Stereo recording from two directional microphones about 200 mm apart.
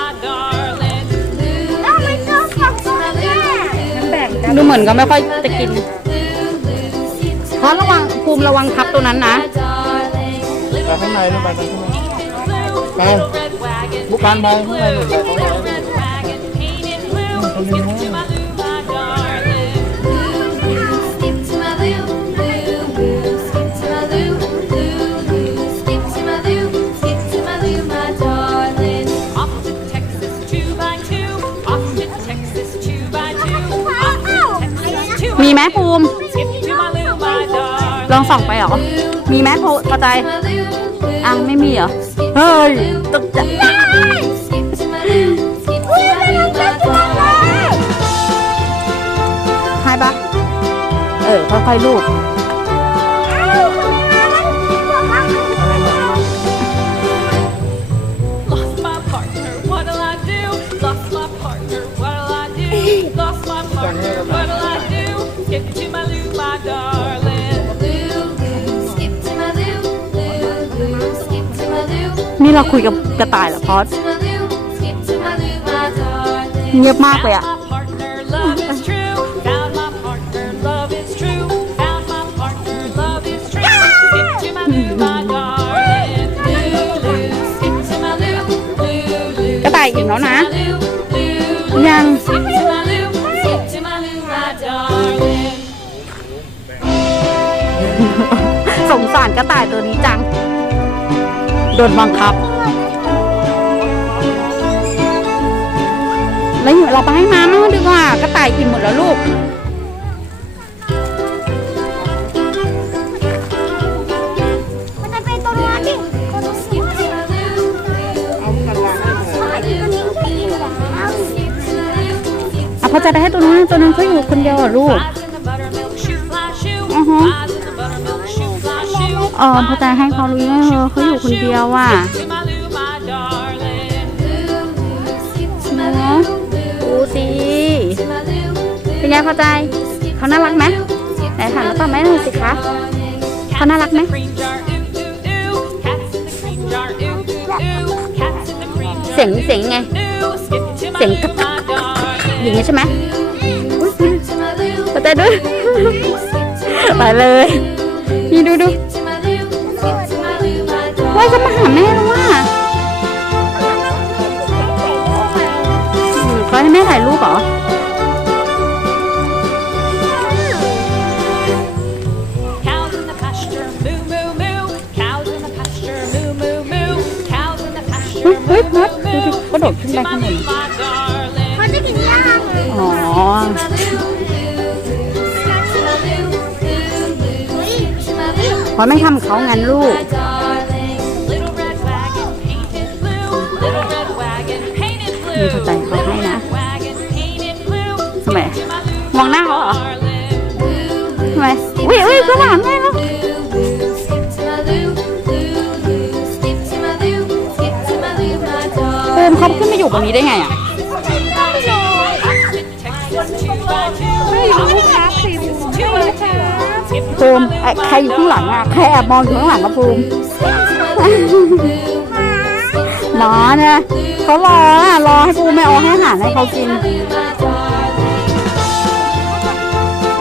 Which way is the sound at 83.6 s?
15° right (ahead or behind).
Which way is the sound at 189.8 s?
Centre (ahead or behind).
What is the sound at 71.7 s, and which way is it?
Speech, 5° right (ahead or behind).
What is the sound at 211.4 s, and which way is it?
Music, centre (ahead or behind).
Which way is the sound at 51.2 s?
15° left (ahead or behind).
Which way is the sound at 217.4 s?
Centre (ahead or behind).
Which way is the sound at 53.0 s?
Centre (ahead or behind).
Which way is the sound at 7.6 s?
15° right (ahead or behind).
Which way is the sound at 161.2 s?
Centre (ahead or behind).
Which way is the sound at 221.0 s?
10° left (ahead or behind).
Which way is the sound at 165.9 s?
Centre (ahead or behind).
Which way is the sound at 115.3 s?
5° right (ahead or behind).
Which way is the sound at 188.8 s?
15° right (ahead or behind).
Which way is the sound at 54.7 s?
Centre (ahead or behind).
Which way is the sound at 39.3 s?
15° left (ahead or behind).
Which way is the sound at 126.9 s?
5° right (ahead or behind).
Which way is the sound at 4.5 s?
5° right (ahead or behind).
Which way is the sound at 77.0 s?
15° right (ahead or behind).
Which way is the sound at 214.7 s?
35° right (ahead or behind).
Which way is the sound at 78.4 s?
Centre (ahead or behind).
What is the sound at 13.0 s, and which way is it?
Music, 40° left (ahead or behind).